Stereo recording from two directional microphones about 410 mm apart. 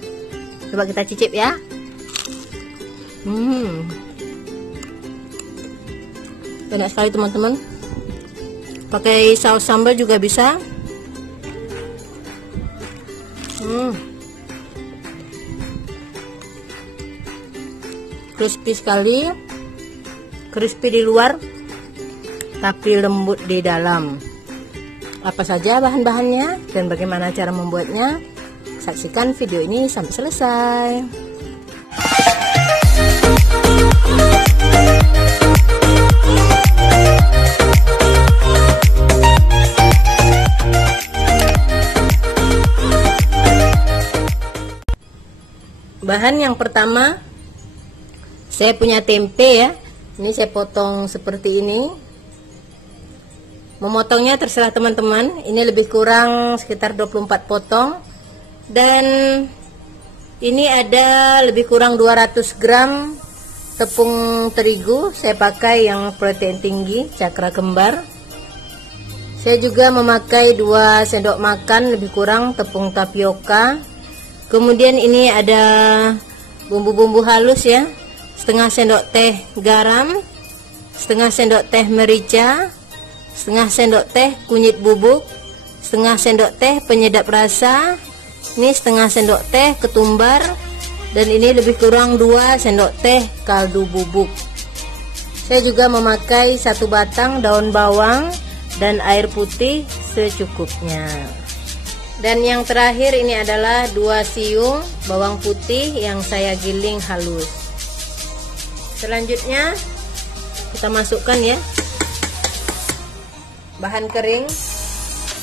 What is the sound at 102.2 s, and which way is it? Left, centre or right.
A woman's voice, centre.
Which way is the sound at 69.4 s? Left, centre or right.
Centre.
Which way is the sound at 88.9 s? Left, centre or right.
Right.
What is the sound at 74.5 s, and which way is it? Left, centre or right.
A woman's voice, centre.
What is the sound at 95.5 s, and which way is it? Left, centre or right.
A woman's voice, centre.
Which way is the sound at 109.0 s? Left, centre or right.
Centre.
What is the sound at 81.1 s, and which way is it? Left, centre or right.
A woman's voice, centre.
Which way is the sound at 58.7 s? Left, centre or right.
Centre.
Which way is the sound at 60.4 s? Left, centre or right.
Centre.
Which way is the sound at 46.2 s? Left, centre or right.
Centre.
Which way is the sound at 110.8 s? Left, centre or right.
Centre.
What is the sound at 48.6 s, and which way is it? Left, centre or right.
Speech, centre.